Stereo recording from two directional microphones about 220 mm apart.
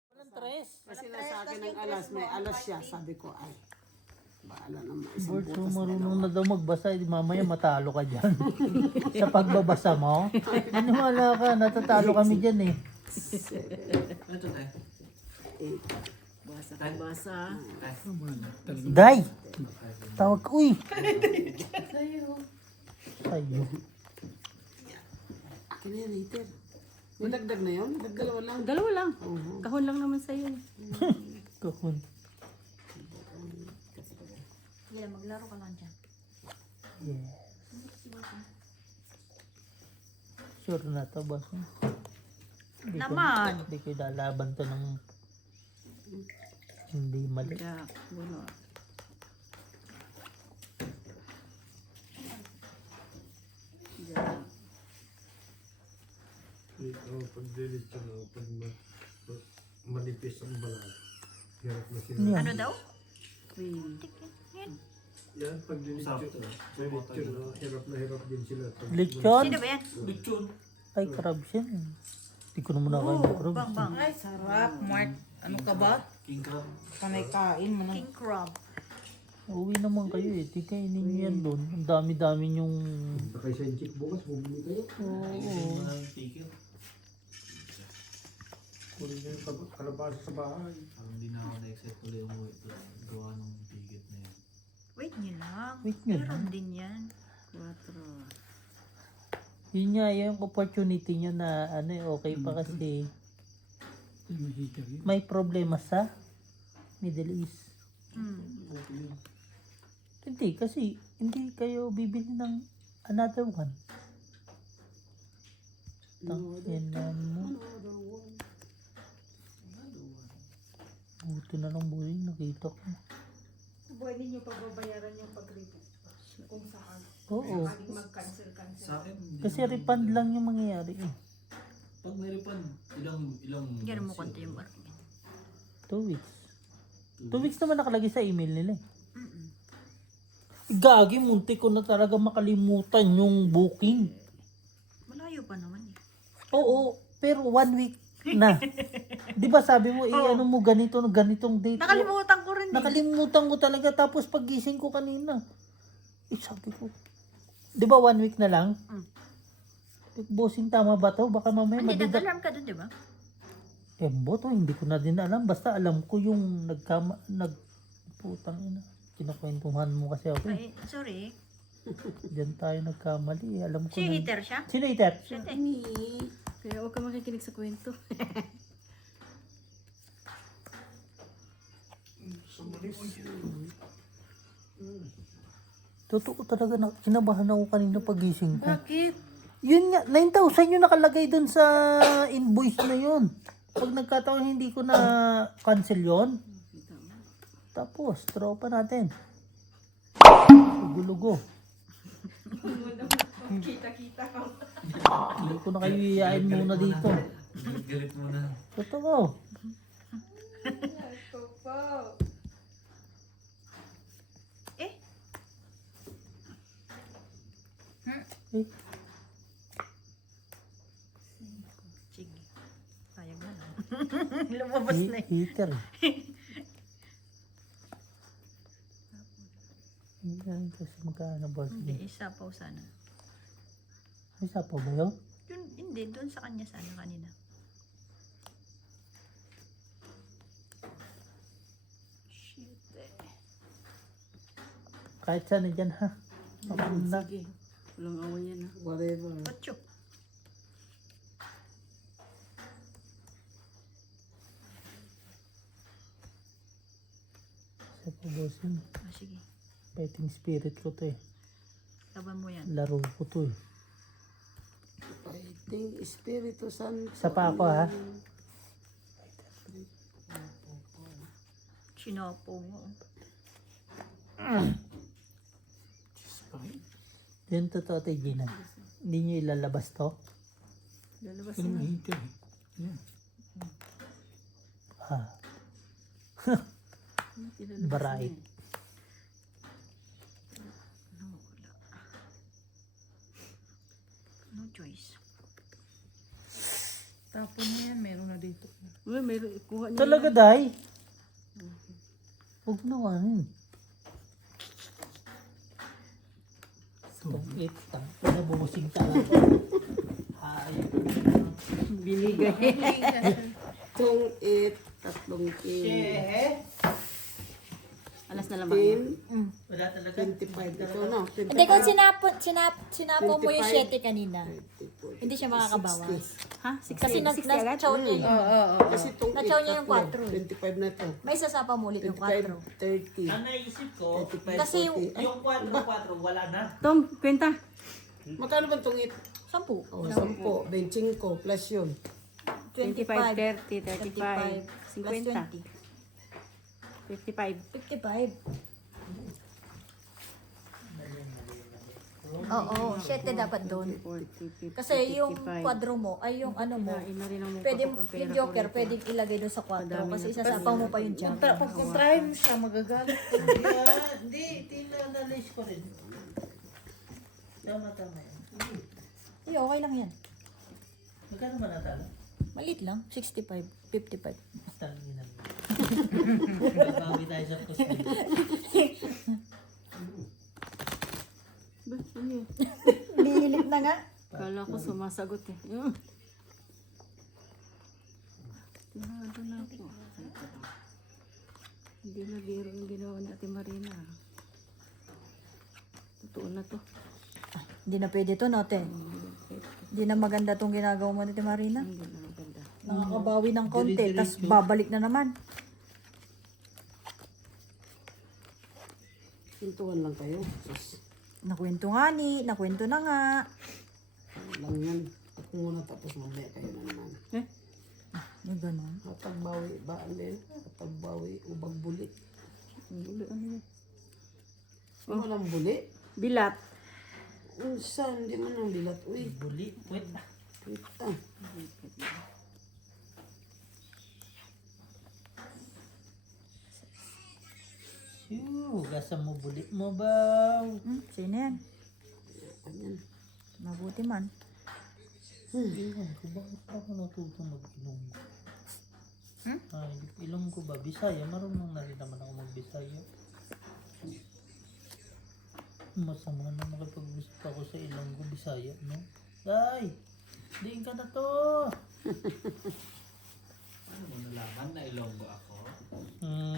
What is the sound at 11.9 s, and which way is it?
Speech, 15° right (ahead or behind).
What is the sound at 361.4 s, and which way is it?
Speech, 40° left (ahead or behind).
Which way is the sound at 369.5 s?
20° right (ahead or behind).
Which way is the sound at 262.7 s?
15° right (ahead or behind).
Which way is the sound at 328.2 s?
45° left (ahead or behind).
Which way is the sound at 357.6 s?
20° right (ahead or behind).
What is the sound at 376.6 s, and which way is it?
Speech, 15° right (ahead or behind).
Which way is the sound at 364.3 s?
45° left (ahead or behind).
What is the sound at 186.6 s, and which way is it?
Speech, 15° right (ahead or behind).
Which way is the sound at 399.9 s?
15° right (ahead or behind).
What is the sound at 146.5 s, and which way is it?
Speech, 15° right (ahead or behind).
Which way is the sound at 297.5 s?
Centre (ahead or behind).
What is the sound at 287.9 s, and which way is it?
A woman's voice, 10° right (ahead or behind).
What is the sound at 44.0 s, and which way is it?
Speech, 20° right (ahead or behind).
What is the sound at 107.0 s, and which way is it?
Speech, centre (ahead or behind).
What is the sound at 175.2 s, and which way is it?
Speech, 5° right (ahead or behind).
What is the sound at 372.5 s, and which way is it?
A woman's voice, 20° right (ahead or behind).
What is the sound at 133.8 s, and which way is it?
Speech, centre (ahead or behind).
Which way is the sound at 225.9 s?
Centre (ahead or behind).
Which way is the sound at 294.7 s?
Centre (ahead or behind).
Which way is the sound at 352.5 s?
20° right (ahead or behind).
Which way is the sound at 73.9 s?
50° left (ahead or behind).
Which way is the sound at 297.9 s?
45° left (ahead or behind).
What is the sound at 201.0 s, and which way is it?
Speech, 15° right (ahead or behind).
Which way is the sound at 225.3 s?
15° right (ahead or behind).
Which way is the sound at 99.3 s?
5° left (ahead or behind).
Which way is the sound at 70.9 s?
10° right (ahead or behind).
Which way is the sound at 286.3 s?
15° right (ahead or behind).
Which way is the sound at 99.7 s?
15° right (ahead or behind).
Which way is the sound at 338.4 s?
20° right (ahead or behind).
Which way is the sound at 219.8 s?
10° right (ahead or behind).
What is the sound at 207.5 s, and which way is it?
Speech, centre (ahead or behind).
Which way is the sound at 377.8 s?
20° right (ahead or behind).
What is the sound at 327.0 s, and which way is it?
A woman's voice, 25° right (ahead or behind).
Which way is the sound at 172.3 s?
15° right (ahead or behind).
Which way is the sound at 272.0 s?
Centre (ahead or behind).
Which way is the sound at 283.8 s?
5° left (ahead or behind).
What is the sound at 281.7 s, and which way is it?
Speech, 15° left (ahead or behind).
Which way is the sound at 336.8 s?
Centre (ahead or behind).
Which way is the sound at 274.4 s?
15° right (ahead or behind).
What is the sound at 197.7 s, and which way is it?
Speech, 15° right (ahead or behind).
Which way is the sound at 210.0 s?
Centre (ahead or behind).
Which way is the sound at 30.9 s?
15° right (ahead or behind).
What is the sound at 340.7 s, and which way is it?
Speech, 15° right (ahead or behind).